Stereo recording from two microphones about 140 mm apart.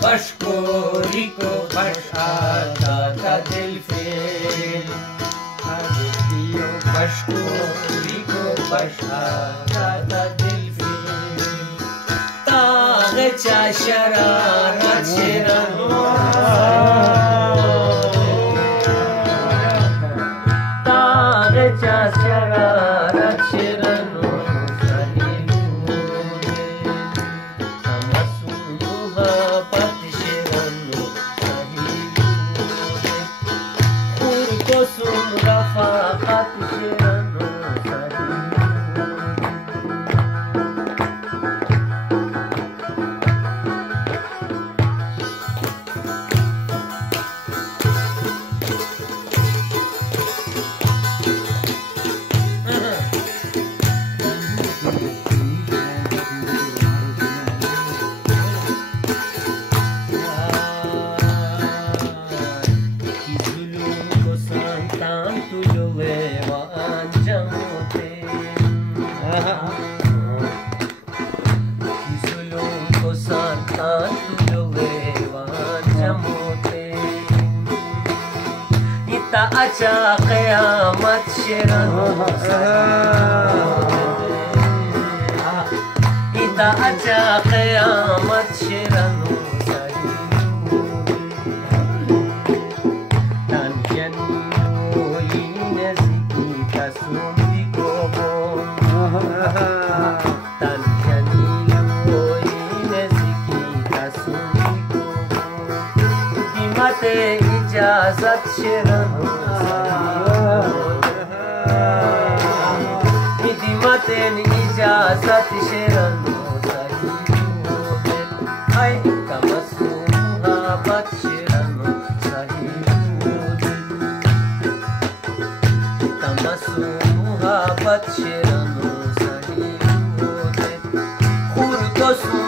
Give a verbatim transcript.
बशकोरी को बश आता था दिल फिर, हस्तियों बशकोरी को बश आता था दिल फिर। तागचा शरारत शिरन तागचा शरारत शिरन अच्छा क़यामत शिरन इता अच्छा क़यामत Sheeran tan janu ineziki tasumbi kobo tan janu ineziki tasumbi kobo dimate ijazat shiran Hidimaten ijazat shiran sahibudet ay kamasu muhabbat shiran sahibudet kamasu muhabbat shiran sahibudet khurdosu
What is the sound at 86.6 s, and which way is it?
Music, 5° right (ahead or behind).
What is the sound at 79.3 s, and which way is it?
Music, 5° right (ahead or behind).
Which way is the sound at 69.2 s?
70° right (ahead or behind).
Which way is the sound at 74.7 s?
35° right (ahead or behind).